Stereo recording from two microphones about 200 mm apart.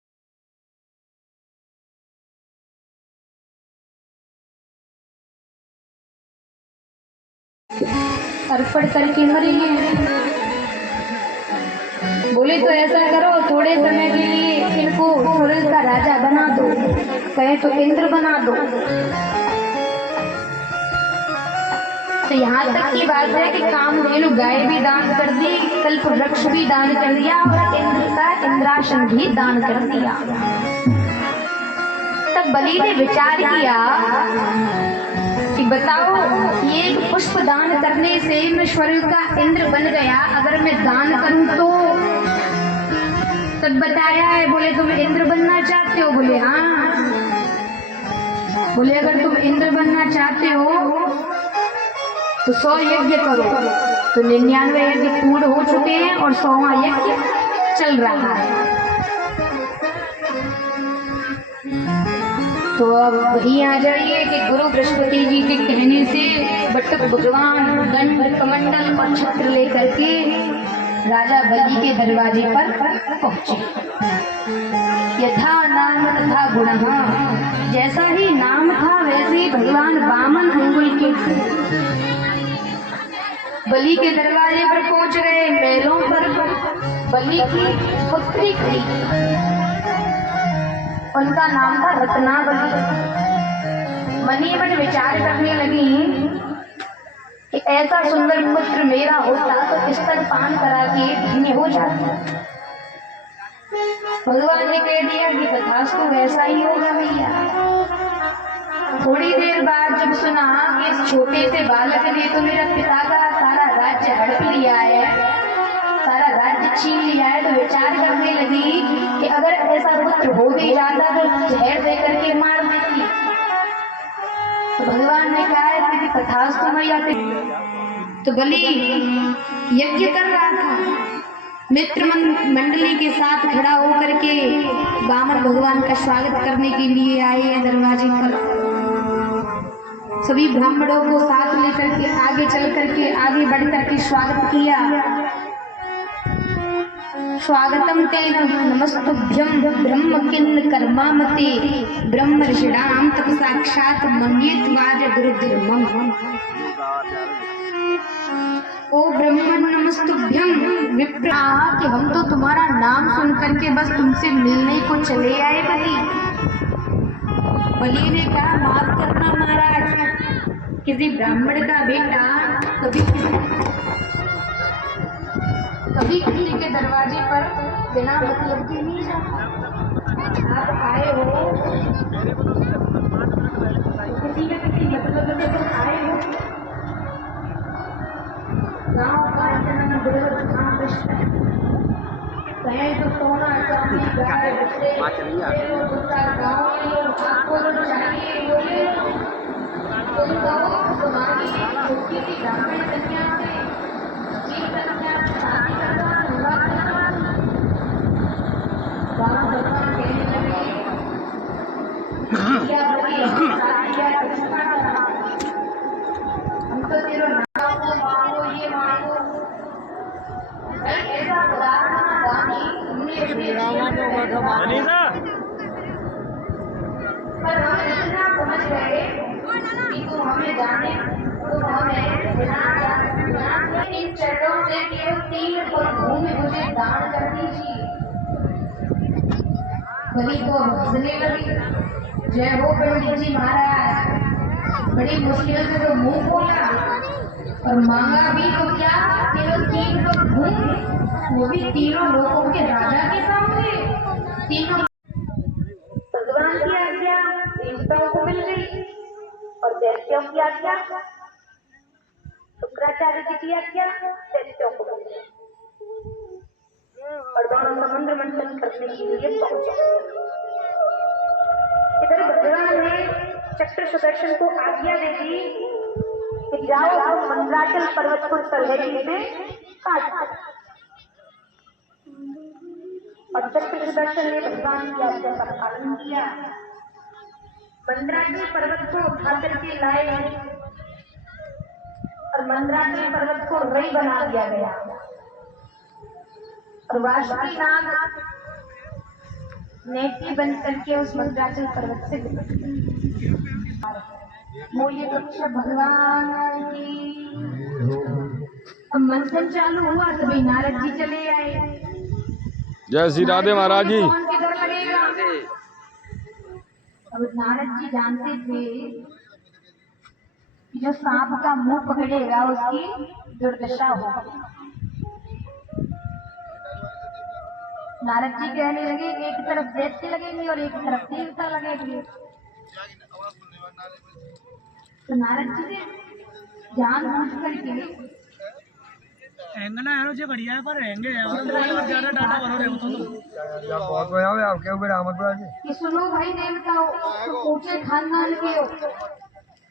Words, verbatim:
अर्पण करके मरेंगे। बोले तो ऐसा करो, थोड़े समय के लिए इनको सूरज का राजा बना दो, कहे तो इंद्र बना दो। तो यहाँ तक की बात है कि कामधेनु गाय भी दान कर दी, कल्प वृक्ष भी दान कर दिया और इंद्र का इंद्रासन भी दान कर दिया। तब बलि ने विचार किया कि बताओ, ये पुष्प दान करने से मैं स्वर्ग का इंद्र बन गया, अगर मैं दान करूं तो तब बताया है। बोले तुम इंद्र बनना चाहते हो? बोले हाँ। बोले अगर तुम इंद्र बनना चाहते हो तो सौ यज्ञ करो। तो निन्यानवे यज्ञ पूर्ण हो चुके हैं और सौवां यज्ञ चल रहा है। तो अब वही आ जाइए कि गुरु बृहस्पति जी के कहने से बटुक भगवान दंड कमंडल और छत्र लेकर के राजा बलि के दरवाजे पर पहुंचे। यथा नाम तथा गुणः, जैसा ही नाम था वैसे ही भगवान वामन अंगुल के बलि के दरवाजे पर पहुंच गए। महलों पर बलि की पुत्री खड़ी, उनका नाम था रत्नावली। मनी मन विचार करने लगी कि ऐसा सुंदर पुत्र मेरा होता तो स्तनपान करा के धन्य हो जाता। भगवान ने कह दिया कि तथास्तु वैसा ही होगा भैया। थोड़ी देर बाद जब सुना कि इस छोटे से बालक ने तो मेरा पिता का सारा राज्य हड़प लिया है, सारा राज्य छीन लिया है, तो विचार करने लगी कि अगर ऐसा पुत्र हो भी जाता तो जहर दे करके मार देती। तो भगवान ने कहा है तेरी तथास्तु मैया। तो बलि यज्ञ कर रहा था, मित्र मंडली के साथ खड़ा होकर के वामन भगवान का स्वागत करने के लिए आए हैं दरवाजे पर। सभी ब्राह्मणों को साथ लेकर के आगे चल करके आगे बढ़ करके स्वागत किया। स्वागतम तेन नमस्तुभ्यं ब्रह्म किन्न कर्मामते ब्रह्म ऋषिणाम तप साक्षात मन्येत्वाज गुरुधर्मम्। ओ ब्रह्मन नमस्तुभ्यं विप्र, कि हम तो तुम्हारा नाम सुन करके बस तुमसे मिलने को चले आए। बलि बलि ने कहा माफ करना महाराज, किसी ब्राह्मण का बेटा कभी कभी किसी के दरवाजे पर बिना मतलब के नहीं जाता। आप आए हो किसी का किसी मतलब से तो आए हो। गाँव काटना गुरुवत नाम कृष्ण कहीं तो सोना चांदी गाय बछड़े वो दूसरा गाँव के लोग आपको जो चाहिए बोले तुम कहो तुम्हारी छुट्टी की ग्रामीण कन्या से जीव कन्या शादी करना हुआ करना गाँव भगवान कहने लगे क्या बड़ी शादी क्या किसका करा हम तो तेरे नाम को मांगो ये मांगो ऐसा उदाहरण गानी हमने अनीसा पर हम इतना समझ गए कि तुम हमें जाने तुम हमें बिना बिना इन चरणों से केवल तीन पल भूमि मुझे दान कर दीजिए गली तो हंसने लगी जय हो पंडित जी महाराज बड़ी मुश्किल से तो मुंह खोला और मांगा भी तो क्या केवल तीन पल भूमि वो भी तीनों लोगों के राजा के सामने तीनों भगवान की आज्ञा देवताओं को मिल गई और दैत्यों की आज्ञा शुक्राचार्य जी की आज्ञा दैत्यों को मिल गई और दोनों समुद्र मंथन करने के लिए पहुंचे। इधर भगवान ने चक्र सुदर्शन को आज्ञा दे दी कि जाओ आप मंदराचल पर्वत को तलहटी से काट दो और चक्र सुदर्शन ने भगवान की आज्ञा का पालन किया। मंदराचल पर्वत को उठा करके लाए और मंदराचल पर्वत को रई बना दिया गया और वासुकी नाग नेति बन करके उस मंदराचल पर्वत से मूल्य वृक्ष भगवान की। अब मंथन चालू हुआ तभी नारद जी चले आए। जय श्री राधे महाराज जी। अब नारद जी जानते थे कि जो सांप का मुंह पकड़ेगा उसकी दुर्दशा होगी। नारद जी कहने लगे एक तरफ दैत्य लगेंगे और एक तरफ देवता लगेंगे। तो नारद जी ने जान बूझ करके एंगना है जो बढ़िया पर रहेंगे और ज्यादा डाटा भरो रहे हो तो बहुत बढ़िया है आपके ऊपर आमद कि सुनो भाई देवताओं पूछे खानदान के हो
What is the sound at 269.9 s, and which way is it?
Music, 60° left (ahead or behind).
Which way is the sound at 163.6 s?
10° left (ahead or behind).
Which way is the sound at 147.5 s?
20° left (ahead or behind).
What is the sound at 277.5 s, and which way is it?
A woman's voice, 5° right (ahead or behind).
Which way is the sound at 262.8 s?
30° left (ahead or behind).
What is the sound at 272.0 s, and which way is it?
A man's voice, 45° left (ahead or behind).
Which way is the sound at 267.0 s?
25° left (ahead or behind).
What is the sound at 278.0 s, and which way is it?
A woman's voice, 15° right (ahead or behind).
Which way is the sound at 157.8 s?
45° left (ahead or behind).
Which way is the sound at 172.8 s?
30° left (ahead or behind).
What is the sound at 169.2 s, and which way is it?
Speech, 35° left (ahead or behind).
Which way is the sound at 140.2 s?
30° left (ahead or behind).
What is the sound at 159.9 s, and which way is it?
A man's voice, 40° left (ahead or behind).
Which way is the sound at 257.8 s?
40° right (ahead or behind).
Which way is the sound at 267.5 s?
50° left (ahead or behind).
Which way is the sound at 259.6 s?
25° right (ahead or behind).